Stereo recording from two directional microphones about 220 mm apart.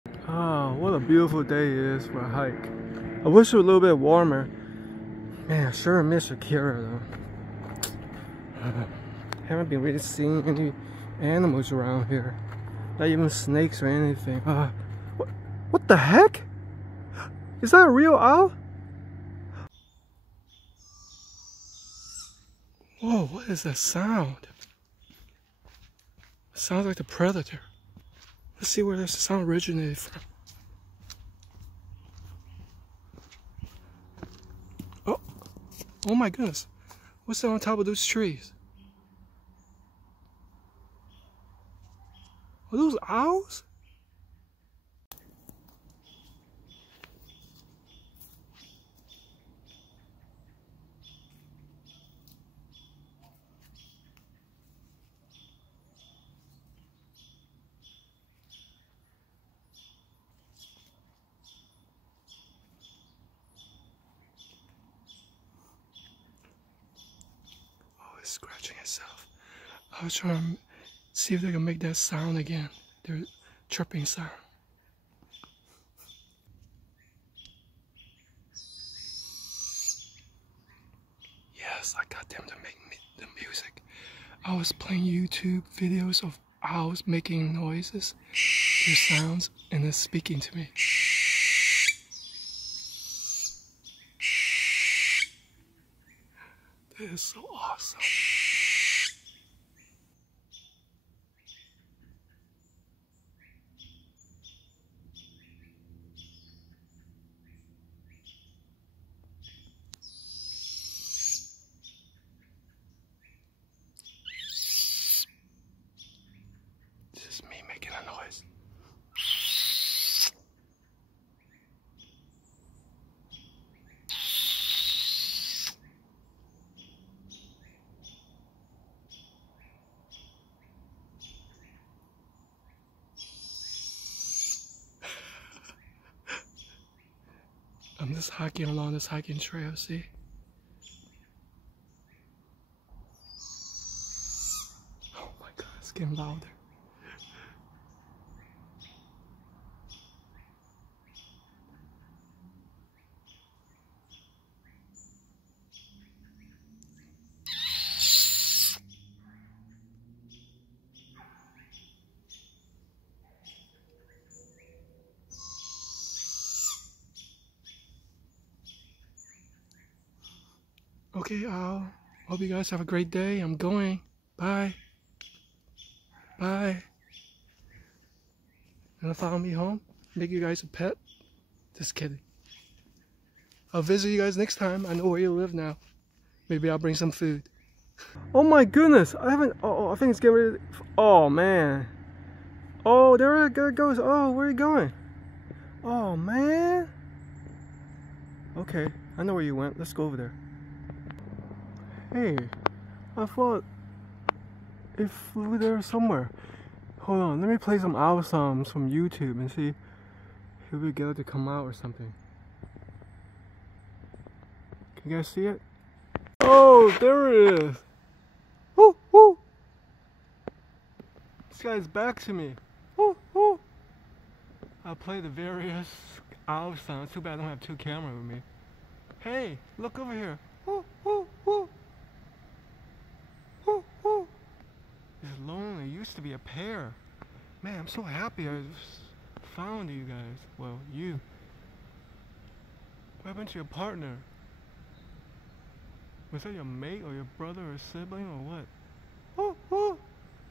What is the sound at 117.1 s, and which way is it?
Whispering, centre (ahead or behind).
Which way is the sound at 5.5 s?
15° right (ahead or behind).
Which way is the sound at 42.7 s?
Centre (ahead or behind).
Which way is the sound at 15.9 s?
5° right (ahead or behind).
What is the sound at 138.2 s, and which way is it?
Speech, 5° right (ahead or behind).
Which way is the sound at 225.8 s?
5° right (ahead or behind).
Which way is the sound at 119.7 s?
5° right (ahead or behind).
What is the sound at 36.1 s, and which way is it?
Speech, centre (ahead or behind).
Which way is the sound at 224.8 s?
10° left (ahead or behind).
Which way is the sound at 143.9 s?
50° right (ahead or behind).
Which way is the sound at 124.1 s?
Centre (ahead or behind).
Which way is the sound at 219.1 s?
5° right (ahead or behind).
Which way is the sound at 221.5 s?
15° left (ahead or behind).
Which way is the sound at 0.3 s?
10° left (ahead or behind).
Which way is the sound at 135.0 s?
Centre (ahead or behind).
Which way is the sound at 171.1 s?
Centre (ahead or behind).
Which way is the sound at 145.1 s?
10° right (ahead or behind).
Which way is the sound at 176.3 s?
5° right (ahead or behind).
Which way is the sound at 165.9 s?
5° right (ahead or behind).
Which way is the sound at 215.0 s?
Centre (ahead or behind).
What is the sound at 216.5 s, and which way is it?
Speech, 5° right (ahead or behind).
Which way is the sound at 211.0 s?
20° right (ahead or behind).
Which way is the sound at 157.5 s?
5° right (ahead or behind).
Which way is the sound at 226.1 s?
10° left (ahead or behind).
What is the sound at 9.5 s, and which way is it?
A man's voice, 10° right (ahead or behind).